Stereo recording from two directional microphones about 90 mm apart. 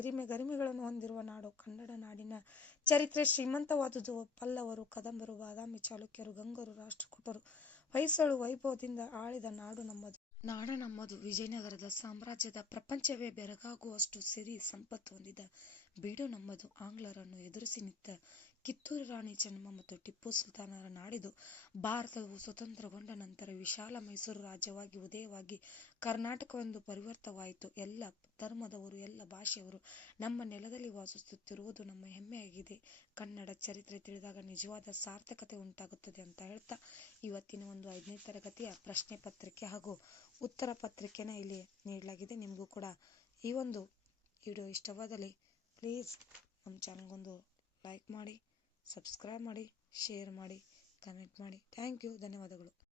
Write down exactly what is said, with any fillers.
ಹಿರಿಮೆ ಗರಿಮೆಗಳನ್ನು ಹೊಂದಿರುವ ನಾಡು ಕನ್ನಡ ನಾಡಿನ ಚರಿತ್ರೆ ಶ್ರೀಮಂತವಾದುದು. ಪಲ್ಲವರು, ಕದಂಬರು, ಬಾದಾಮಿ ಚಾಲುಕ್ಯರು, ಗಂಗರು, ರಾಷ್ಟ್ರಕೂಟರು, ಹೊಯ್ಸಳು ವೈಭವದಿಂದ ಆಳಿದ ನಾಡು ನಮ್ಮದು. ನಾಡ ನಮ್ಮದು. ವಿಜಯನಗರದ ಸಾಮ್ರಾಜ್ಯದ ಪ್ರಪಂಚವೇ ಬೆರಗಾಗುವಷ್ಟು ಸಿರಿ ಸಂಪತ್ತು ಹೊಂದಿದ ಬೀಡು ನಮ್ಮದು. ಆಂಗ್ಲರನ್ನು ಎದುರಿಸಿ ನಿಂತ ಕಿತ್ತೂರು ರಾಣಿ ಚೆನ್ನಮ್ಮ ಮತ್ತು ಟಿಪ್ಪು ಸುಲ್ತಾನರ ನಾಡಿದು. ಭಾರತವು ಸ್ವತಂತ್ರಗೊಂಡ ನಂತರ ವಿಶಾಲ ಮೈಸೂರು ರಾಜ್ಯವಾಗಿ ಉದಯವಾಗಿ ಕರ್ನಾಟಕವೆಂದು ಪರಿವರ್ತವಾಯಿತು. ಎಲ್ಲ ಧರ್ಮದವರು, ಎಲ್ಲ ಭಾಷೆಯವರು ನಮ್ಮ ನೆಲದಲ್ಲಿ ವಾಸಿಸುತ್ತಿರುವುದು ನಮ್ಮ ಹೆಮ್ಮೆಯಾಗಿದೆ. ಕನ್ನಡ ಚರಿತ್ರೆ ತಿಳಿದಾಗ ನಿಜವಾದ ಸಾರ್ಥಕತೆ ಉಂಟಾಗುತ್ತದೆ ಅಂತ ಹೇಳ್ತಾ ಇವತ್ತಿನ ಒಂದು ಐದನೇ ತರಗತಿಯ ಪ್ರಶ್ನೆ ಪತ್ರಿಕೆ ಹಾಗೂ ಉತ್ತರ ಪತ್ರಿಕೆನ ಇಲ್ಲಿ ನೀಡಲಾಗಿದೆ. ನಿಮಗೂ ಕೂಡ ಈ ಒಂದು ವಿಡಿಯೋ ಇಷ್ಟವಾದಲ್ಲಿ ಪ್ಲೀಸ್ ನಮ್ಮ ಚಾನಲ್ಗೊಂದು ಲೈಕ್ ಮಾಡಿ, ಸಬ್ಸ್ಕ್ರೈಬ್ ಮಾಡಿ, ಶೇರ್ ಮಾಡಿ, ಕಮೆಂಟ್ ಮಾಡಿ. Thank you. ಧನ್ಯವಾದಗಳು.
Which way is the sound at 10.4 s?
35° left (ahead or behind).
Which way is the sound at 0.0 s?
20° left (ahead or behind).